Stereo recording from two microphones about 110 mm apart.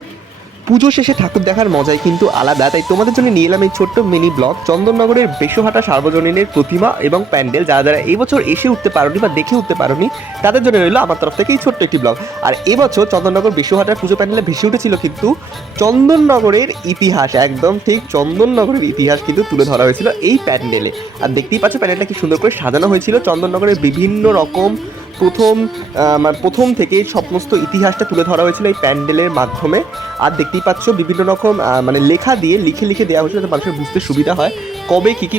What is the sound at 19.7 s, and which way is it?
Speech, 30° right (ahead or behind).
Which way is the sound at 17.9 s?
30° right (ahead or behind).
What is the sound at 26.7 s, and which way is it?
Speech, 25° right (ahead or behind).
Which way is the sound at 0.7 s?
40° right (ahead or behind).